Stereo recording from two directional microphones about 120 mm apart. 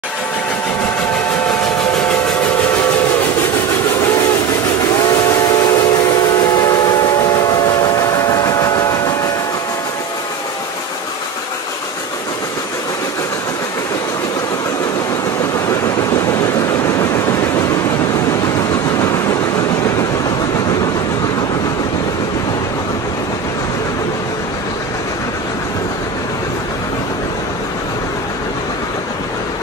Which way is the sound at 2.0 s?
5° left (ahead or behind).